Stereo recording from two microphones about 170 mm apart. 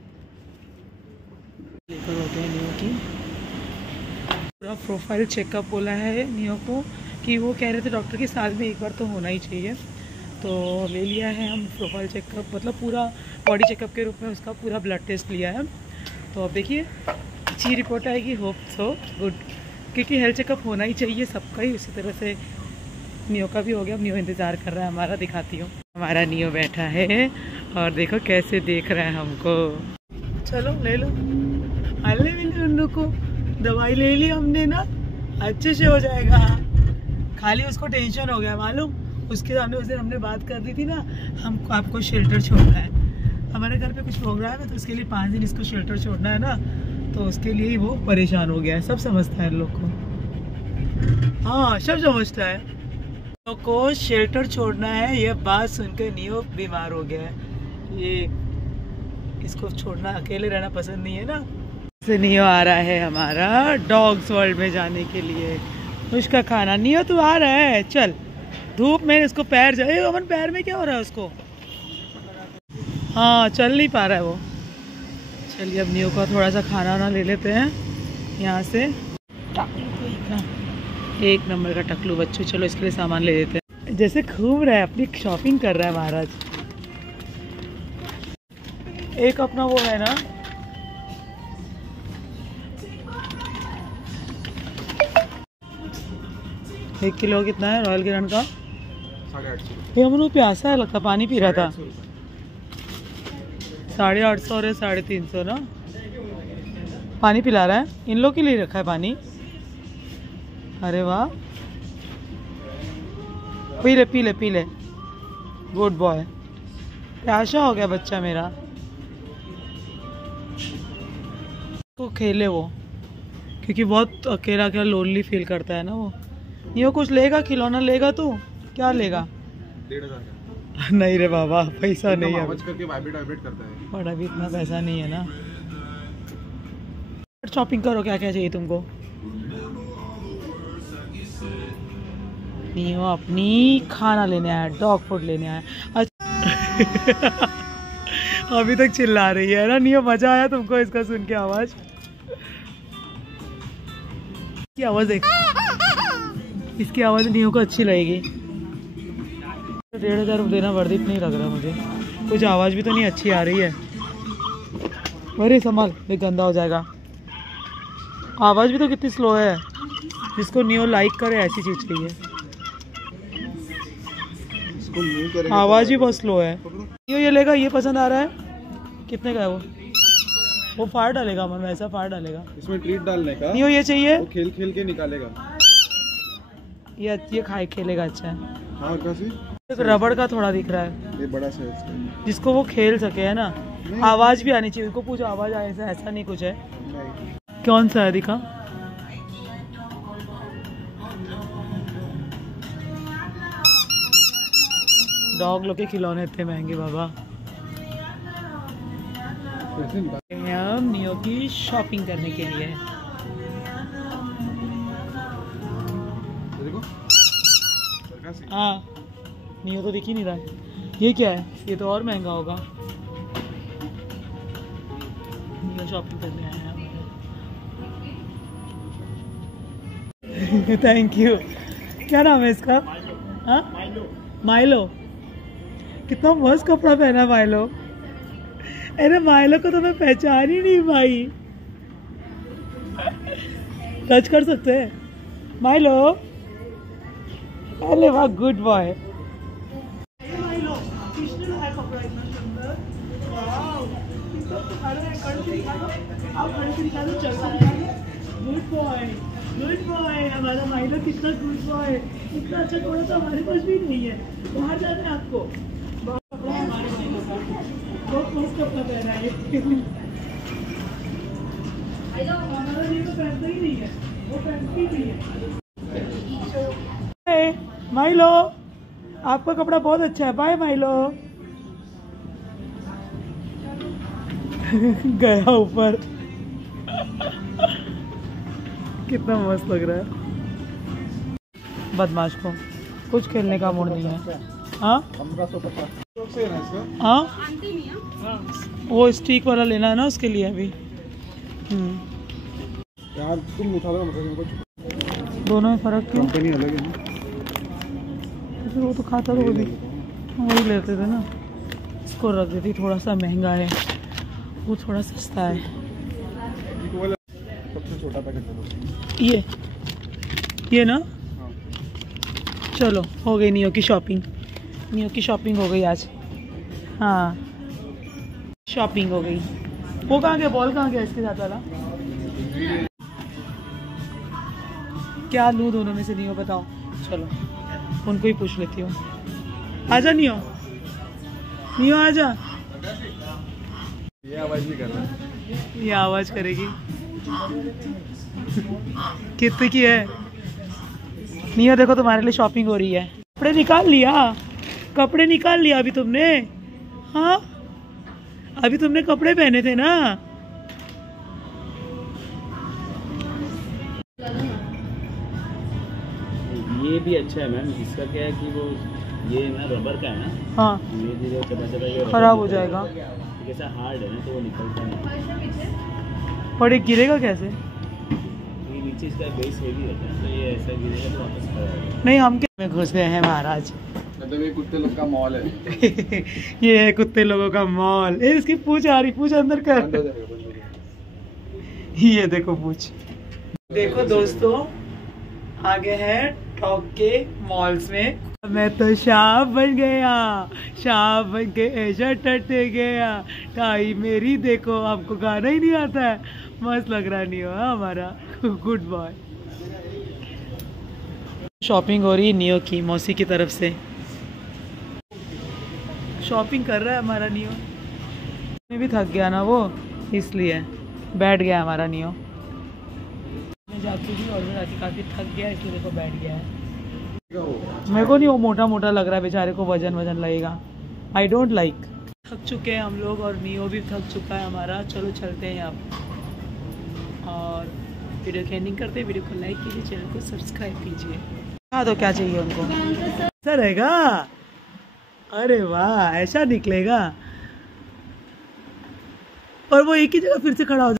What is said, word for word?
लेकर होते हैं नियो की। पूरा प्रोफाइल चेकअप बोला है नियो को कि वो कह रहे थे डॉक्टर की साल में एक बार तो होना ही चाहिए, तो ले लिया है हम प्रोफाइल चेकअप, मतलब पूरा बॉडी चेकअप के रूप में उसका पूरा ब्लड टेस्ट लिया है। तो अब देखिए अच्छी रिपोर्ट आएगी, होप सो गुड, क्योंकि हेल्थ चेकअप होना ही चाहिए सबका ही। उसी तरह से नियो का भी हो गया। नियो इंतज़ार कर रहा है हमारा, दिखाती हूँ। हमारा नियो बैठा है और देखो कैसे देख रहा है हमको। चलो ले लो, अल्ले मिले उन लोग को, दवाई ले ली हमने ना, अच्छे से हो जाएगा। खाली उसको टेंशन हो गया मालूम, उसके सामने उस दिन हमने बात कर दी थी ना, हमको आपको शेल्टर छोड़ना है, हमारे घर पे कुछ प्रोग्राम है तो उसके लिए पाँच दिन इसको शेल्टर छोड़ना है ना, तो उसके लिए वो परेशान हो गया है। सब समझता है इन लोग को, हाँ सब समझता है। तो को शेल्टर छोड़ना है, ये बात सुनकर नियो बीमार हो गया है। ये इसको छोड़ना, अकेले रहना पसंद नहीं है ना। से नियो आ रहा है हमारा डॉग्स वर्ल्ड में जाने के लिए, उसका खाना। नियो तू आ रहा है, चल धूप में इसको पैर जाए। अमन पैर में क्या हो रहा है उसको, हाँ चल नहीं पा रहा है वो। चलिए अब नियो का थोड़ा सा खाना वाना ले लेते हैं यहाँ से। एक नंबर का टकलू बच्चों, चलो इसके लिए सामान ले लेते हैं। जैसे घूम रहा है, अपनी शॉपिंग कर रहा है महाराज। एक अपना वो है ना, एक किलो कितना है रॉयल किरण का, साढ़े आठ सौ। ये हमने प्यासा है लगता, पानी पी रहा था। साढ़े आठ सौ और साढ़े तीन सौ ना, पानी पिला रहा है। इन लोग के लिए रखा है पानी, अरे वाह, पी ले पी ले पी ले, गुड बॉय। प्यासा हो गया बच्चा मेरा, तो खेले वो, क्योंकि बहुत अकेला अकेला लोनली फील करता है ना वो। ये कुछ लेगा, खिलौना लेगा तू, क्या लेगा? डेढ़ हजार नहीं रे बाबा, पैसा नहीं है करके वाइब्रेट वाइब्रेट करता है, पर अभी इतना पैसा नहीं है ना। शॉपिंग करो, क्या क्या चाहिए तुमको। नियो अपनी खाना लेने आया, डॉग फूड लेने आया। अच्छा अभी तक चिल्ला रही है ना नियो, मजा आया तुमको इसका सुन के आवाज की आवाज देख, इसकी आवाज नियो को अच्छी लगेगी। डेढ़ हजार देना वर्दित नहीं लग रहा मुझे, कुछ आवाज भी तो नहीं अच्छी आ रही है। अरे संभाल, ये गंदा हो जाएगा। आवाज भी तो कितनी स्लो है, जिसको नियो लाइक करे ऐसी चीज चाहिए। आवाज भी बहुत स्लो है। नियो ये लेगा, ये पसंद आ रहा है। कितने का है वो? वो फाड़ डालेगा मन, वैसा फाड़ डालेगा। इसमें ट्रीट डालने का। नियो ये चाहिए, वो खेल खेल के निकालेगा। ये ये खाए खेलेगा, अच्छा है। हाँ, एक रबड़ का थोड़ा दिख रहा है, ये बड़ा सा है, जिसको वो खेल सके है ना। आवाज भी आनी चाहिए उसको, पूछ आवाज आए, ऐसा ऐसा नहीं कुछ है। नहीं। कौन सा है दिखा? डॉग लोग के खिलौने इतने महंगे बाबा। हम नियो की शॉपिंग करने के लिए। हाँ, नियो तो दिख ही नहीं रहा है। ये क्या है? ये तो और महंगा होगा। नियो शॉपिंग करने आए हैं। Thank you. क्या नाम है इसका? हाँ, माइलो। कितना मस्त कपड़ा पहना माइलो। अरे माइलो को तो मैं पहचान ही नहीं पाई। टच कर सकते हैं माइलो। अरे वाह good boy. Good boy good boy. हमारा माइलो कितना गुड बॉय। इतना अच्छा थोड़ा सा हमारे पास भी नहीं है। बाहर जाना है आपको। कपड़ा है हमारे माइलो का, बहुत मस्त कपड़ा पहना है। हमारा ये तो पहनता ही नहीं है, वो पहनती ही नहीं है। माइलो आपका कपड़ा बहुत अच्छा है। Bye Milo. गया ऊपर। कितना मस्त लग रहा है। बदमाश को कुछ खेलने का मूड नहीं है। हाँ हाँ वो स्टिक वाला लेना है ना उसके लिए अभी। यार तुम उठा लो। दोनों में फर्क क्यों? कंपनी अलग है ना। तो वो तो खाता तो वो भी वही लेते थे ना। इसको रख देती, थोड़ा सा महंगा है, वो थोड़ा सस्ता है। सबसे छोटा पैकेट ये ये ना। हाँ। चलो हो गई नियो की शॉपिंग। नियो की शॉपिंग हो गई आज। हाँ शॉपिंग हो गई। वो कहाँ गया? बॉल कहाँ गया इसके साथ वाला? क्या लूँ दोनों में से नियो बताओ। चलो उनको ही पूछ लेती हूँ। आजा नियो, नियो आजा। ये आवाज नहीं कर रहा। ये आवाज करेगी। कितने की है? नियो देखो तुम्हारे लिए शॉपिंग हो रही है। कपड़े निकाल लिया, कपड़े निकाल लिया अभी तुमने। हाँ अभी तुमने कपड़े पहने थे ना। ये भी अच्छा है मैम। इसका क्या है कि वो ये ना रबर का है ना। हाँ धीरे धीरे खराब हो जाएगा। कैसा हार्ड है ना तो वो निकलता नहीं। पर ये गिरेगा कैसे? ये नीचे इसका बेस हेवी रहता है तो ये ऐसा गिरेगा तो वापस खराब। नहीं हम क्या में घुस गए हैं महाराज। मतलब ये कुत्ते लोग का मॉल है। ये है कुत्ते लोगों का मॉल। ए, इसकी पूछ आ रही, पूछ अंदर कर। ये देखो पूछ। देखो दोस्तों आगे है टॉप के मॉल्स में। मैं तो शाप बन गया, शाप बन के ऐसा टट गया। टाई मेरी देखो, आपको गाना ही नहीं आता है। मस्त लग रहा नहीं हो हमारा गुड बॉय। शॉपिंग हो रही है नियो की मौसी की तरफ से। शॉपिंग कर रहा है हमारा नियो। मैं भी थक गया ना वो, इसलिए बैठ गया हमारा नियो। मैं जाती थी और जाती काफ़ी थक गया इसलिए देखो बैठ गया है। मेरे को नहीं वो मोटा मोटा लग रहा है बेचारे को, वजन वजन लगेगा। I don't like. थक चुके हैं हम लोग और नियो भी थक चुका है हमारा। चलो चलते हैं अब और वीडियो की एंडिंग करते हैं। वीडियो को लाइक कीजिए, चैनल को सब्सक्राइब कीजिए। हाँ तो क्या चाहिए उनको? ऐसा रहेगा। अरे वाह ऐसा निकलेगा। और वो एक ही जगह फिर से खड़ा हो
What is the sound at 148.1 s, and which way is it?
Speech, 5° left (ahead or behind).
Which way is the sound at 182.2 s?
40° left (ahead or behind).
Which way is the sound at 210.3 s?
15° left (ahead or behind).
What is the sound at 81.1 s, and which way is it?
Speech, centre (ahead or behind).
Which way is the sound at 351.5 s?
5° left (ahead or behind).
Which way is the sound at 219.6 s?
25° right (ahead or behind).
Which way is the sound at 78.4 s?
5° right (ahead or behind).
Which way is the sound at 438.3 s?
5° right (ahead or behind).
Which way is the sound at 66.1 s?
15° left (ahead or behind).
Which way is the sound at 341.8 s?
15° right (ahead or behind).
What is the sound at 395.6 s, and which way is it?
Speech, 15° left (ahead or behind).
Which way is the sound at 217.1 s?
35° right (ahead or behind).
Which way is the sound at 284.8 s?
30° left (ahead or behind).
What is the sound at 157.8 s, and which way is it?
Speech, 10° right (ahead or behind).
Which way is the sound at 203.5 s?
40° right (ahead or behind).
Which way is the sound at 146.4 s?
Centre (ahead or behind).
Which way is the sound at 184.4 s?
25° left (ahead or behind).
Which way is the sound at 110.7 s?
Centre (ahead or behind).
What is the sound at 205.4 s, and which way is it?
Speech, 5° right (ahead or behind).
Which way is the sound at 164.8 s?
25° right (ahead or behind).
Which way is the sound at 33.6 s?
20° left (ahead or behind).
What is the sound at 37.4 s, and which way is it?
Speech, 20° left (ahead or behind).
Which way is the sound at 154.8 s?
Centre (ahead or behind).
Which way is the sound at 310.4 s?
10° right (ahead or behind).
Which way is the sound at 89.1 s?
10° left (ahead or behind).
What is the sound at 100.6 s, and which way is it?
Speech, 10° left (ahead or behind).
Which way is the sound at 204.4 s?
40° right (ahead or behind).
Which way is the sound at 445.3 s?
25° right (ahead or behind).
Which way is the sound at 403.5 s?
Centre (ahead or behind).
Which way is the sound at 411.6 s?
5° left (ahead or behind).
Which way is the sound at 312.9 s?
10° left (ahead or behind).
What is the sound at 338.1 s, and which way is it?
A man's voice, 5° left (ahead or behind).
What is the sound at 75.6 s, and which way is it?
Speech, 5° right (ahead or behind).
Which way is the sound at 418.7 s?
Centre (ahead or behind).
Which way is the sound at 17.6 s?
5° left (ahead or behind).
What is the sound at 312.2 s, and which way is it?
Speech, 5° right (ahead or behind).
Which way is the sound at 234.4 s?
90° left.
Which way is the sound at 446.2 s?
5° right (ahead or behind).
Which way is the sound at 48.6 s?
25° right (ahead or behind).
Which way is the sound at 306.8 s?
20° right (ahead or behind).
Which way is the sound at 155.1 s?
15° right (ahead or behind).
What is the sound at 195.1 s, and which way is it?
Speech, 25° right (ahead or behind).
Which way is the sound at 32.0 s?
15° left (ahead or behind).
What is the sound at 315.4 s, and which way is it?
Speech, 10° left (ahead or behind).